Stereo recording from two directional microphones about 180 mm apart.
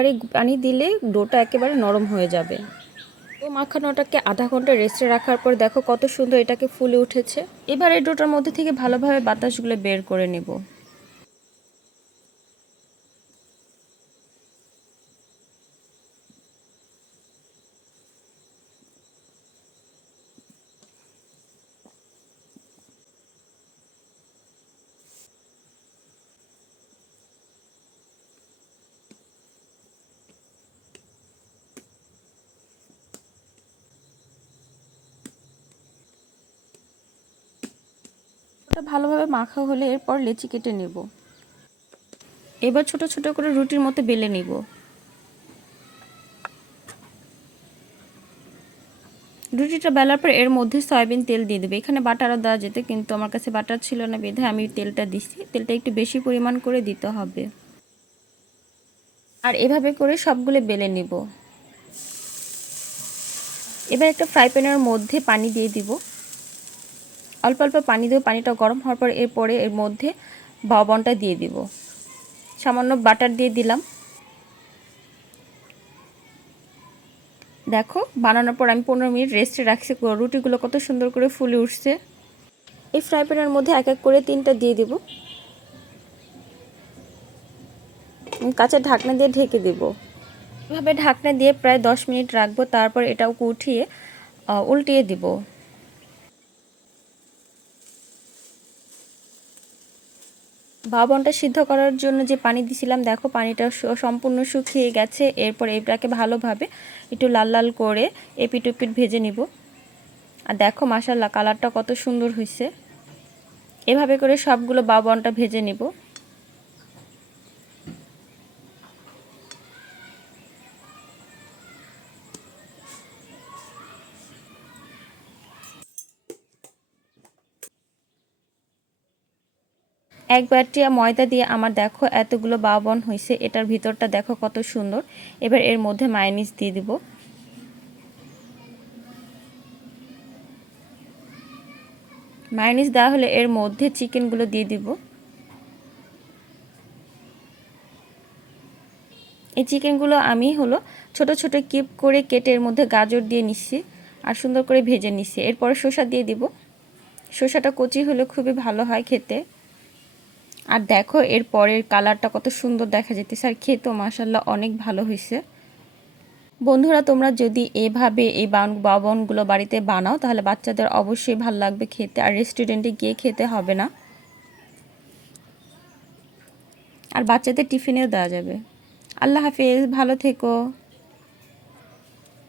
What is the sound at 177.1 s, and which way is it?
A woman's voice, 20° right (ahead or behind).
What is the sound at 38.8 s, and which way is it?
A woman's voice, 20° right (ahead or behind).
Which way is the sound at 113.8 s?
10° right (ahead or behind).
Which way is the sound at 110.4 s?
15° right (ahead or behind).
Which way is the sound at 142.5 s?
15° right (ahead or behind).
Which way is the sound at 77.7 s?
15° right (ahead or behind).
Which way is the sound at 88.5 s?
20° right (ahead or behind).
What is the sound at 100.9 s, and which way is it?
A woman's voice, 15° right (ahead or behind).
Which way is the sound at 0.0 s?
20° right (ahead or behind).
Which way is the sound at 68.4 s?
15° right (ahead or behind).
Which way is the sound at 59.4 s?
20° right (ahead or behind).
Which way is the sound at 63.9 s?
15° right (ahead or behind).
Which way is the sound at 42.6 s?
15° right (ahead or behind).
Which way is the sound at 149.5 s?
10° right (ahead or behind).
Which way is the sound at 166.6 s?
20° right (ahead or behind).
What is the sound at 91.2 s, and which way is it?
A woman's voice, 15° right (ahead or behind).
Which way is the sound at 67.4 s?
20° right (ahead or behind).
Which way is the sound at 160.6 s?
20° right (ahead or behind).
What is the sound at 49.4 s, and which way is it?
Speech, 15° right (ahead or behind).